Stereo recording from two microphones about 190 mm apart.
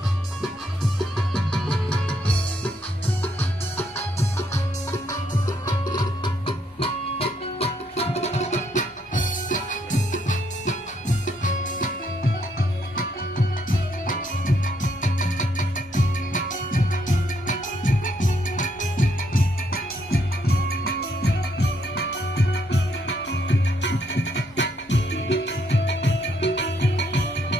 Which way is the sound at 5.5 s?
20° left (ahead or behind).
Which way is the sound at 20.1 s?
55° left (ahead or behind).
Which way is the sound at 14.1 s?
45° left (ahead or behind).